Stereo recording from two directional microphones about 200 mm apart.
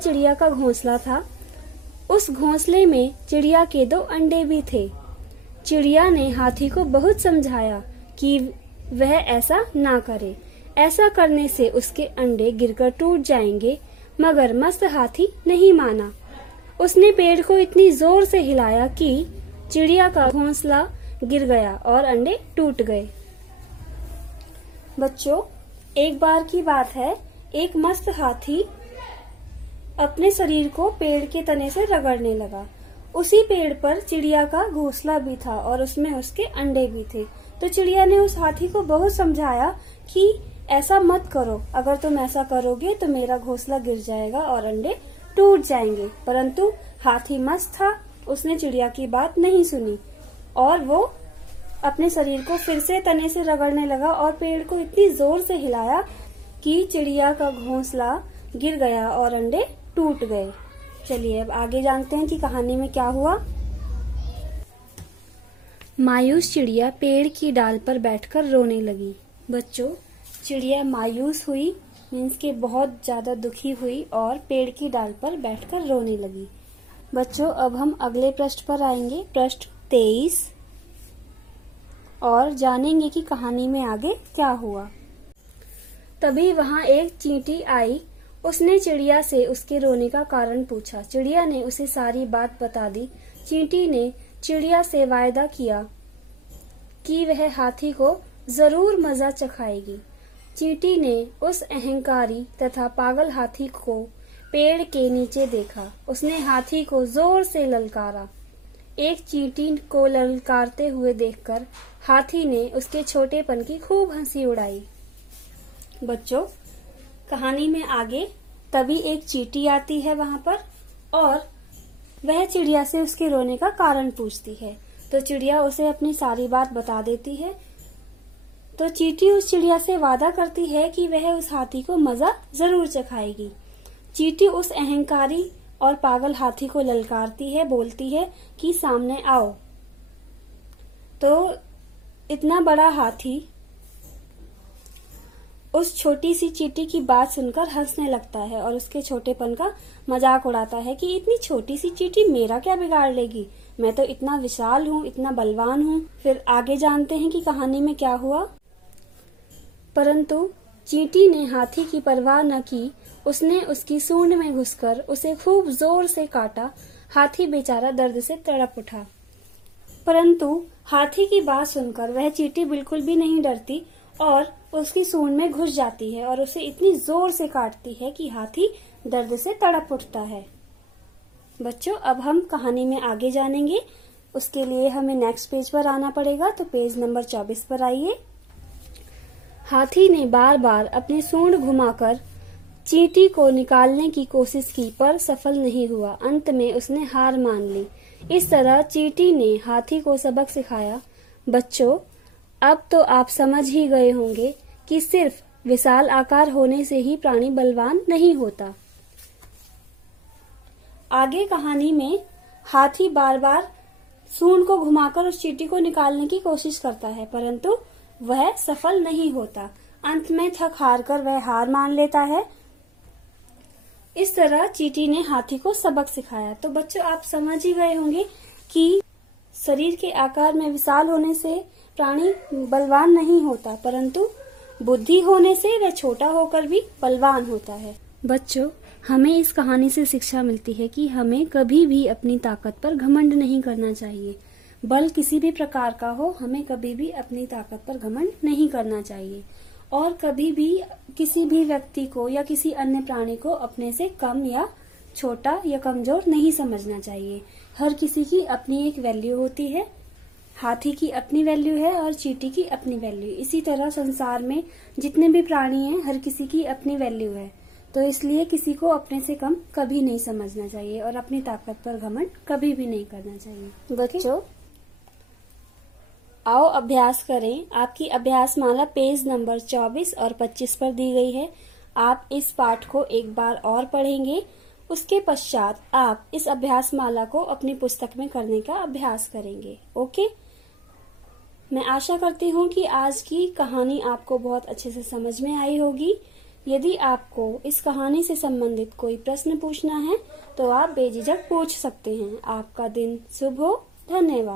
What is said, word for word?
चिड़िया का घोंसला था। उस घोंसले में चिड़िया के दो अंडे भी थे। चिड़िया ने हाथी को बहुत समझाया कि वह ऐसा ना करे, ऐसा करने से उसके अंडे गिरकर टूट जाएंगे, मगर मस्त हाथी नहीं माना। उसने पेड़ को इतनी जोर से हिलाया कि चिड़िया का घोंसला गिर गया और अंडे टूट गए। बच्चों, एक बार की बात है, एक मस्त हाथी अपने शरीर को पेड़ के तने से रगड़ने लगा। उसी पेड़ पर चिड़िया का घोंसला भी था और उसमें उसके अंडे भी थे। तो चिड़िया ने उस हाथी को बहुत समझाया कि ऐसा मत करो, अगर तुम ऐसा करोगे तो मेरा घोंसला गिर जाएगा और अंडे टूट जाएंगे। परंतु हाथी मस्त था, उसने चिड़िया की बात नहीं सुनी और वो अपने शरीर को फिर से तने से रगड़ने लगा और पेड़ को इतनी जोर से हिलाया कि चिड़िया का घोंसला गिर गया और अंडे टूट गए। चलिए अब आगे जानते हैं कि कहानी में क्या हुआ। मायूस चिड़िया पेड़ की डाल पर बैठकर रोने लगी। बच्चों, चिड़िया मायूस हुई, मीन्स के बहुत ज्यादा दुखी हुई और पेड़ की डाल पर बैठकर रोने लगी। बच्चों, अब हम अगले पृष्ठ पर आएंगे, पृष्ठ तेईस, और जानेंगे कि कहानी में आगे क्या हुआ। तभी वहाँ एक चींटी आई। उसने चिड़िया से उसके रोने का कारण पूछा। चिड़िया ने उसे सारी बात बता दी। चींटी ने चिड़िया से वायदा किया कि वह हाथी को जरूर मजा चखाएगी। चींटी ने उस अहंकारी तथा पागल हाथी को पेड़ के नीचे देखा। उसने हाथी को जोर से ललकारा। एक चींटी को ललकारते हुए देखकर हाथी ने उसके छोटेपन की खूब हंसी उड़ाई। बच्चों, कहानी में आगे तभी एक चींटी आती है वहां पर और वह चिड़िया से उसके रोने का कारण पूछती है। तो चिड़िया उसे अपनी सारी बात बता देती है। तो चींटी उस चिड़िया से वादा करती है कि वह उस हाथी को मजा जरूर चखाएगी। चींटी उस अहंकारी और पागल हाथी को ललकारती है, बोलती है कि सामने आओ। तो इतना बड़ा हाथी उस छोटी सी चींटी की बात सुनकर हंसने लगता है और उसके छोटेपन का मजाक उड़ाता है कि इतनी छोटी सी चींटी मेरा क्या बिगाड़ लेगी, मैं तो इतना विशाल हूँ, इतना बलवान हूँ। फिर आगे जानते हैं कि कहानी में क्या हुआ। परंतु चींटी ने हाथी की परवाह न की। उसने उसकी सूंड में घुसकर उसे खूब जोर से काटा। हाथी बेचारा दर्द से तड़प उठा। परंतु हाथी की बात सुनकर वह चींटी बिल्कुल भी नहीं डरती और उसकी सूंड में घुस जाती है और उसे इतनी जोर से काटती है कि हाथी दर्द से तड़प उठता है। बच्चों, अब हम कहानी में आगे जानेंगे। उसके लिए हमें नेक्स्ट पेज पर आना पड़ेगा, तो पेज नंबर चौबीस पर आइए। हाथी ने बार बार अपनी सूंड घुमाकर चींटी को निकालने की कोशिश की पर सफल नहीं हुआ। अंत में उसने हार मान ली। इस तरह चींटी ने हाथी को सबक सिखाया। बच्चों, अब तो आप समझ ही गए होंगे कि सिर्फ विशाल आकार होने से ही प्राणी बलवान नहीं होता। आगे कहानी में हाथी बार बार सूंड को घुमाकर उस चींटी को निकालने की कोशिश करता है, परंतु वह सफल नहीं होता। अंत में थक हार कर वह हार मान लेता है। इस तरह चींटी ने हाथी को सबक सिखाया। तो बच्चों, आप समझ ही गए होंगे कि शरीर के आकार में विशाल होने से प्राणी बलवान नहीं होता, परंतु बुद्धि होने से वह छोटा होकर भी बलवान होता है। बच्चों, हमें इस कहानी से शिक्षा मिलती है कि हमें कभी भी अपनी ताकत पर घमंड नहीं करना चाहिए। बल किसी भी प्रकार का हो, हमें कभी भी अपनी ताकत पर घमंड नहीं करना चाहिए और कभी भी किसी भी व्यक्ति को या किसी अन्य प्राणी को अपने से कम या छोटा या कमजोर नहीं समझना चाहिए। हर किसी की अपनी एक वैल्यू होती है। हाथी की अपनी वैल्यू है और चींटी की अपनी वैल्यू। इसी तरह संसार में जितने भी प्राणी हैं, हर किसी की अपनी वैल्यू है। तो इसलिए किसी को अपने से कम कभी नहीं समझना चाहिए और अपनी ताकत पर घमंड कभी भी नहीं करना चाहिए। बच्चों, आओ अभ्यास करें। आपकी अभ्यास माला पेज नंबर चौबीस और पच्चीस पर दी गई है। आप इस पाठ को एक बार और पढ़ेंगे। उसके पश्चात आप इस अभ्यास माला को अपनी पुस्तक में करने का अभ्यास करेंगे। ओके, मैं आशा करती हूँ कि आज की कहानी आपको बहुत अच्छे से समझ में आई होगी। यदि आपको इस कहानी से संबंधित कोई प्रश्न पूछना है तो आप बेझिझक पूछ सकते हैं। आपका दिन शुभ हो। धन्यवाद।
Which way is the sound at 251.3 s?
15° right (ahead or behind).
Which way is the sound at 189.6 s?
50° right (ahead or behind).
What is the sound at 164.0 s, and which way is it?
A woman's voice, 50° right (ahead or behind).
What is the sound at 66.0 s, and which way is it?
A woman's voice, 55° right (ahead or behind).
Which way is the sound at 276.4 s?
25° right (ahead or behind).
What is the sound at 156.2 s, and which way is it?
Speech, 35° right (ahead or behind).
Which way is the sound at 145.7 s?
30° right (ahead or behind).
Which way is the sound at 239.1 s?
55° right (ahead or behind).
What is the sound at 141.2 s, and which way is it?
A woman's voice, 40° right (ahead or behind).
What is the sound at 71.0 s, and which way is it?
A woman's voice, 15° right (ahead or behind).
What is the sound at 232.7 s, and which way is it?
A woman's voice, 10° right (ahead or behind).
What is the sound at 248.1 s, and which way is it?
A woman's voice, 5° right (ahead or behind).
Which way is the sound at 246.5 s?
35° right (ahead or behind).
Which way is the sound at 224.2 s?
45° right (ahead or behind).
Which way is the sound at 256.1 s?
30° right (ahead or behind).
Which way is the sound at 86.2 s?
50° right (ahead or behind).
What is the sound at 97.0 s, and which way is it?
Speech, 50° right (ahead or behind).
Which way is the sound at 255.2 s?
Centre (ahead or behind).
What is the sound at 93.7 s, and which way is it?
Speech, 50° right (ahead or behind).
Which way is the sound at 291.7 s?
30° right (ahead or behind).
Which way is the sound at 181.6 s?
Centre (ahead or behind).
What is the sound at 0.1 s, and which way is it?
A woman's voice, 55° right (ahead or behind).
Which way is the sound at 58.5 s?
25° right (ahead or behind).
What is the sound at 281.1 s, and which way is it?
A woman's voice, 30° right (ahead or behind).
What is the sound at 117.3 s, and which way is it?
A woman's voice, 35° right (ahead or behind).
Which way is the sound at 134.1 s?
25° right (ahead or behind).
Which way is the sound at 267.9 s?
20° right (ahead or behind).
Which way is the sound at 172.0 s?
10° right (ahead or behind).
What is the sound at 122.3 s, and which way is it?
A woman's voice, 30° right (ahead or behind).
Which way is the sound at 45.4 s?
15° right (ahead or behind).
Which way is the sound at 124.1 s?
35° right (ahead or behind).